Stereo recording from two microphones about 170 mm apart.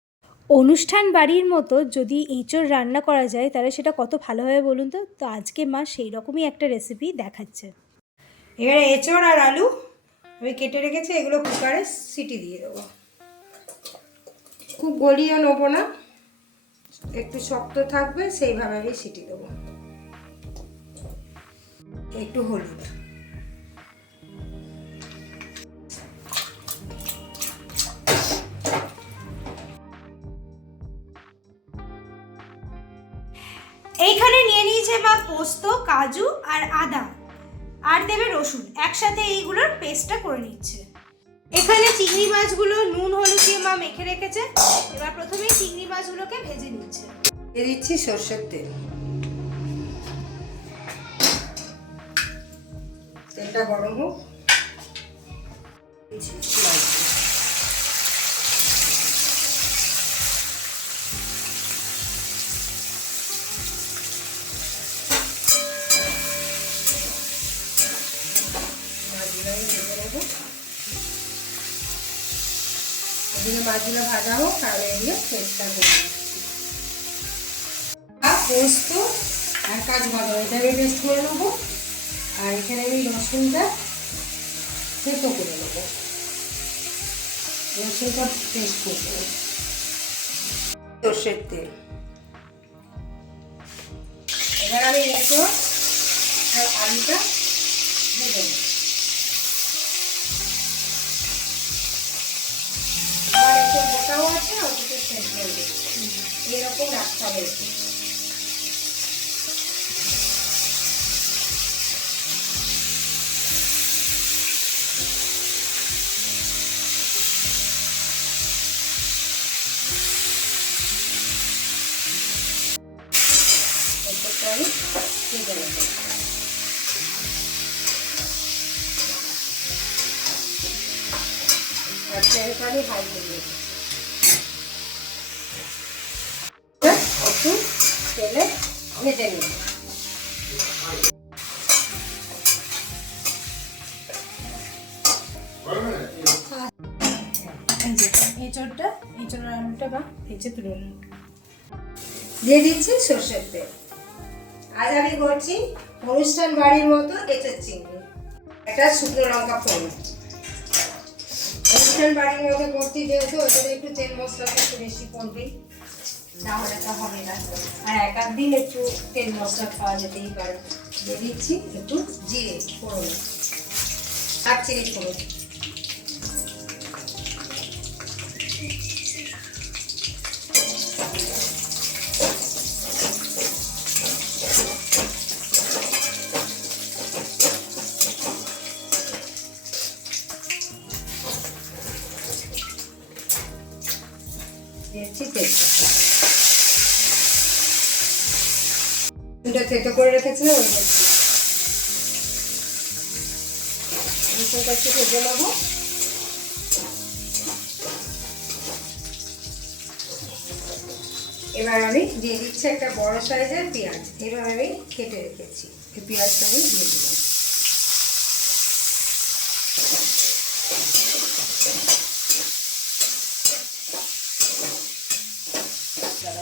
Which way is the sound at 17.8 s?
65° left (ahead or behind).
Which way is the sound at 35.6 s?
5° left (ahead or behind).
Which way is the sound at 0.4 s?
35° left (ahead or behind).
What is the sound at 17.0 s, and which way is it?
A woman's voice, centre (ahead or behind).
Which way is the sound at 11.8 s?
60° left (ahead or behind).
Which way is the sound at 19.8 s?
Centre (ahead or behind).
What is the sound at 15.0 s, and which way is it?
A woman's voice, 65° left (ahead or behind).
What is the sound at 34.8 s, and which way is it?
Child singing, centre (ahead or behind).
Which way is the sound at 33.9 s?
Centre (ahead or behind).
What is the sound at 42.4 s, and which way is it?
A woman's voice, centre (ahead or behind).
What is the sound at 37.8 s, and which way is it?
Music, 5° right (ahead or behind).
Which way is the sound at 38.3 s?
Centre (ahead or behind).